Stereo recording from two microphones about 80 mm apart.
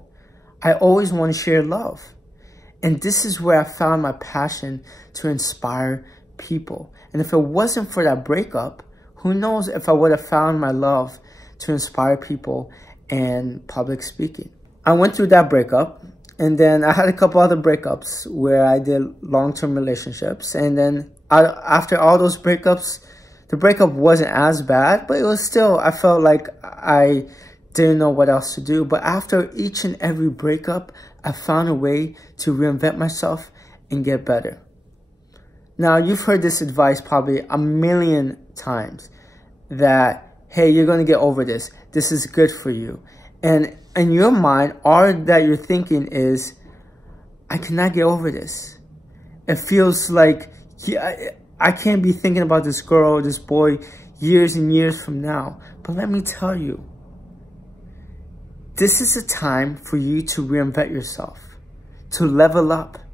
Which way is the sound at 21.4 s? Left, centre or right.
Left.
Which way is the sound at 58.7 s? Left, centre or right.
Left.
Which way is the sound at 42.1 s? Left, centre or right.
Left.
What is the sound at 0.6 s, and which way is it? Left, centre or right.
Speech, left.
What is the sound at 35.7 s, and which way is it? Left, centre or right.
Speech, left.